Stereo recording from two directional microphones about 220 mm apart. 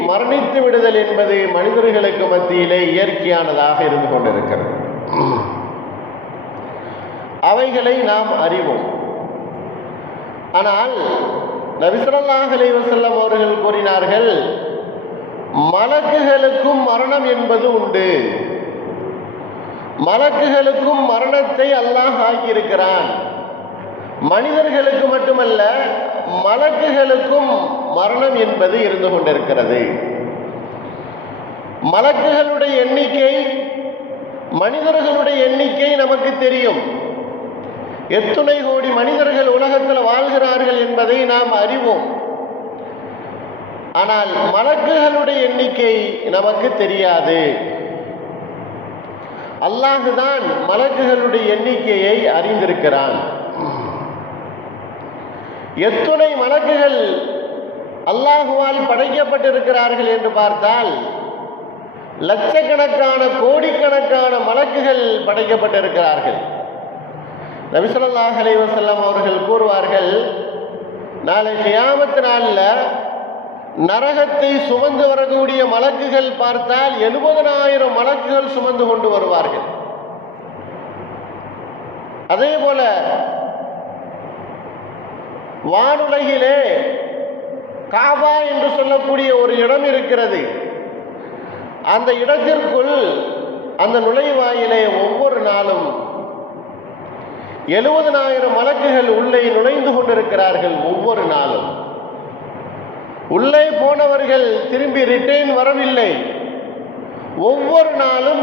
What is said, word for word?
மரணித்து விடுதல் என்பது மனிதர்களுக்கு மத்தியிலே இயற்கையானதாக இருந்து கொண்டிருக்கிறது. அவைகளை நாம் அறிவோம். ஆனால் நபி ஸல்லல்லாஹு அலைஹி வஸல்லம் அவர்கள் கூறினார்கள், மலக்குகளுக்கும் மரணம் என்பது உண்டு. மலக்குகளுக்கும் மரணத்தை அல்லாஹ் ஆக்கியிருக்கிறான். மனிதர்களுக்கு மட்டுமல்ல, மலக்குகளுக்கும் மரணம் என்பது இருந்து கொண்டிருக்கிறது. மலக்குகளுடைய எண்ணிக்கை, மனிதர்களுடைய எண்ணிக்கை நமக்கு தெரியும். எத்துணை கோடி மனிதர்கள் உலகத்தில் வாழ்கிறார்கள் என்பதை நாம் அறிவோம். ஆனால் மலக்குகளுடைய எண்ணிக்கை நமக்கு தெரியாது. அல்லாஹுதான் மலக்குகளுடைய எண்ணிக்கையை அறிந்திருக்கிறான். எத்துணை மலக்குகள் அல்லாஹுவால் படைக்கப்பட்டிருக்கிறார்கள் என்று பார்த்தால் லட்சக்கணக்கான கோடிக்கணக்கான மலக்குகள் படைக்கப்பட்டிருக்கிறார்கள். நபி ஸல்லல்லாஹு அலைஹி வஸல்லம் அவர்கள் கூறுவார்கள், நாளை கியாமத் நாளில் நரகத்தை சுமந்து வரக்கூடிய மலக்குகள் பார்த்தால் எழுபதனாயிரம் மலக்குகள் சுமந்து கொண்டு வருவார்கள். அதே போல வானுலகிலே காபா என்று சொல்லக்கூடிய ஒரு இடம் இருக்கிறது. அந்த இடத்திற்குள் அந்த நுழைவாயிலே ஒவ்வொரு நாளும் எழுபதனாயிரம் மலக்குகள் உள்ளே நுழைந்து கொண்டிருக்கிறார்கள். ஒவ்வொரு நாளும் உள்ளே போனவர்கள் திரும்பி ரிட்டர்ன் வரவில்லை. ஒவ்வொரு நாளும்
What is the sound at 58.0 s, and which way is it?
A man's voice, 50° left (ahead or behind).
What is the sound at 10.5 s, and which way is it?
A man's voice, 50° left (ahead or behind).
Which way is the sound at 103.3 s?
50° left (ahead or behind).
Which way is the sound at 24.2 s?
50° left (ahead or behind).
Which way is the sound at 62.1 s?
55° left (ahead or behind).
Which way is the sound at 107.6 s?
50° left (ahead or behind).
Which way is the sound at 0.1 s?
55° left (ahead or behind).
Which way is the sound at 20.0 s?
55° left (ahead or behind).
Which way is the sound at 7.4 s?
55° left (ahead or behind).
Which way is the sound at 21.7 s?
50° left (ahead or behind).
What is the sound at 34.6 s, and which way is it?
A man's voice, 50° left (ahead or behind).